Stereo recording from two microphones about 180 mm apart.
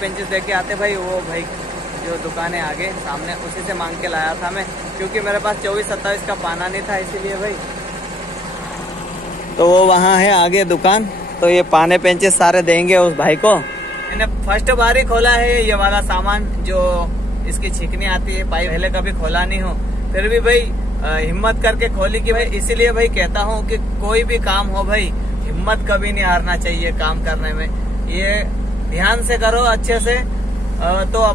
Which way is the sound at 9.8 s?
35° left (ahead or behind).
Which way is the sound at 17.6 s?
10° right (ahead or behind).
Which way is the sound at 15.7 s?
10° right (ahead or behind).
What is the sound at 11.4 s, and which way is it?
Speech, centre (ahead or behind).